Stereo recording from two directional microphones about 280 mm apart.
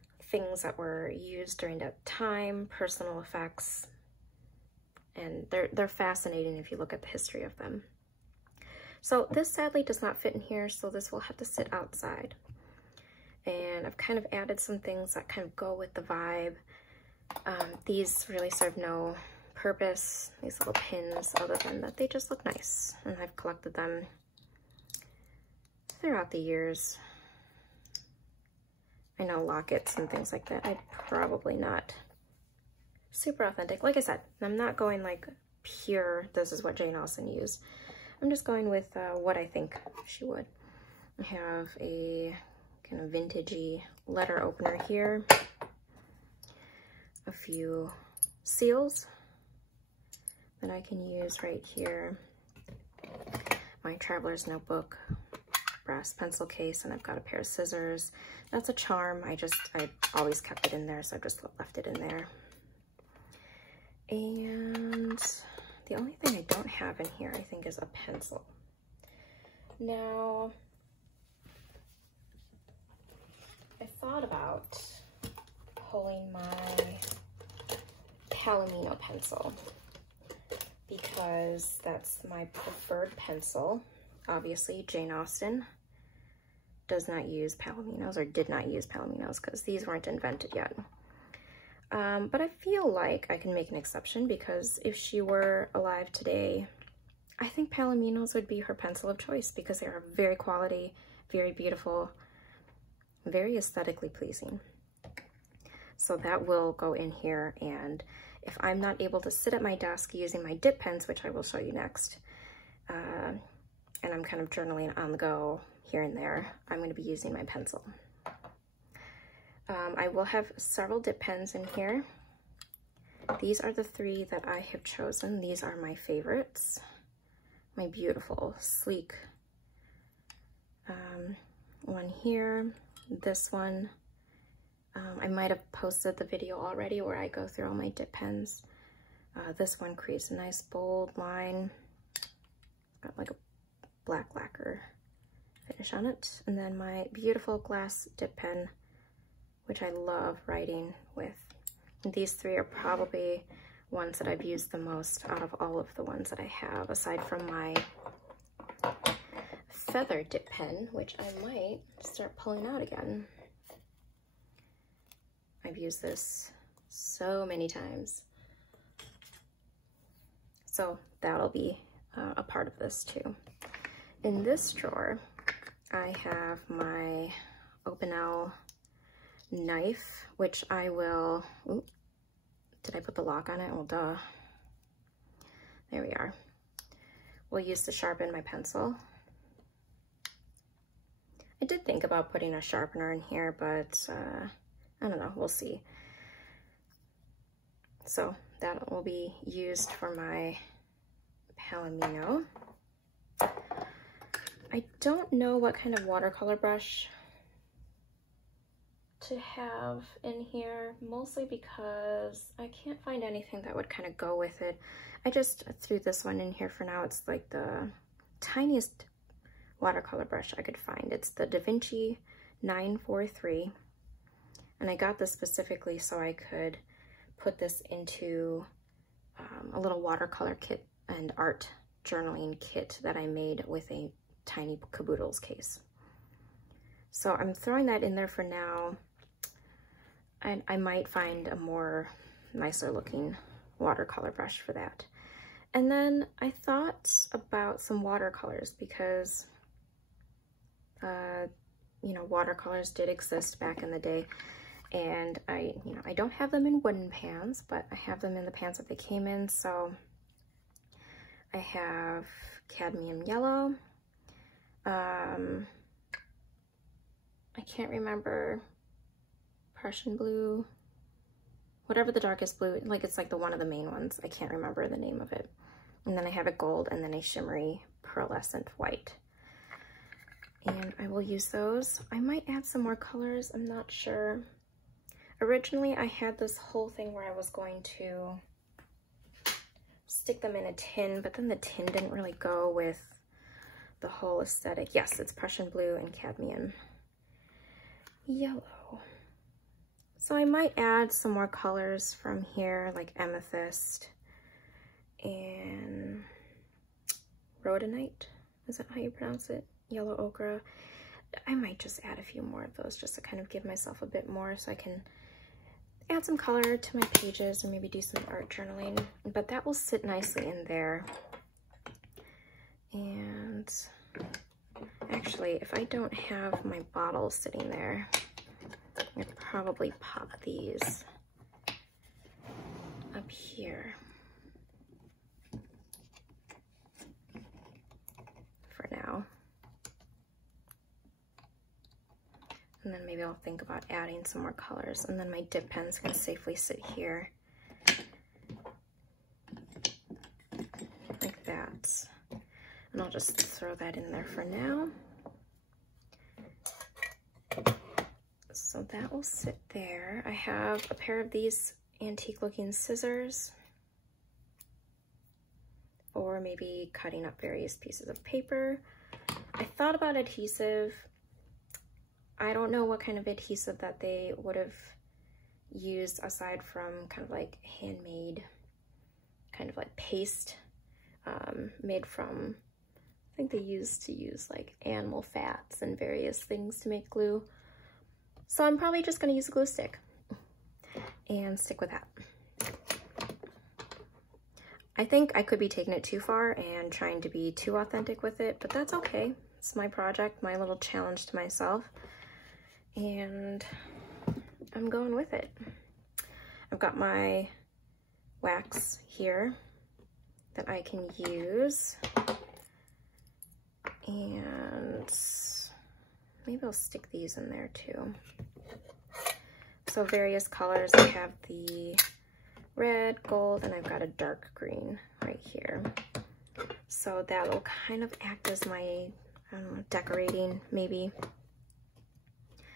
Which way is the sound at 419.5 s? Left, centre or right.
Centre.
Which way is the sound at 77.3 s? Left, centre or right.
Centre.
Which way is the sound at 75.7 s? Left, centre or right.
Right.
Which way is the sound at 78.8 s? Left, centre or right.
Centre.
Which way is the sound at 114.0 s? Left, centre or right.
Centre.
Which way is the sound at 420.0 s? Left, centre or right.
Centre.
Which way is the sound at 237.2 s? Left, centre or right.
Centre.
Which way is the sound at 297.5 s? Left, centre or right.
Centre.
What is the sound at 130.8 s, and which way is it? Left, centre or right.
A woman's voice, centre.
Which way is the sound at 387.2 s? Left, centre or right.
Centre.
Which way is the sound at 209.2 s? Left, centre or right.
Centre.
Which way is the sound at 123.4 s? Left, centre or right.
Centre.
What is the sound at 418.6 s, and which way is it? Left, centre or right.
Filing, centre.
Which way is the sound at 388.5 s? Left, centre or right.
Centre.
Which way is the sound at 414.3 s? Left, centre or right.
Centre.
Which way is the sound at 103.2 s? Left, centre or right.
Centre.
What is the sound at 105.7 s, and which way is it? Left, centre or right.
A woman's voice, centre.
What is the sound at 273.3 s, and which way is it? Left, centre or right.
Speech, centre.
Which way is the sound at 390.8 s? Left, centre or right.
Centre.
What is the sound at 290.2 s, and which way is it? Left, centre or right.
Speech, centre.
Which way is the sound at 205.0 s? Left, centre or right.
Centre.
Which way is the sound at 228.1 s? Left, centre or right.
Centre.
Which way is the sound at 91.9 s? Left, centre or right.
Centre.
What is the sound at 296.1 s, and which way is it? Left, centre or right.
Speech, centre.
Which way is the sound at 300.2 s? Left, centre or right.
Centre.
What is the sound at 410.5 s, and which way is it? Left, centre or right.
Speech, centre.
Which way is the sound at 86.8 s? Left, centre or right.
Centre.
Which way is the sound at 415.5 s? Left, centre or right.
Centre.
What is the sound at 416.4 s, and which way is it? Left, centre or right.
Speech, centre.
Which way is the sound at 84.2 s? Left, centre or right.
Centre.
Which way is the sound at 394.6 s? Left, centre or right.
Centre.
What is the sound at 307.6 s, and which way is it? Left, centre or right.
Speech, centre.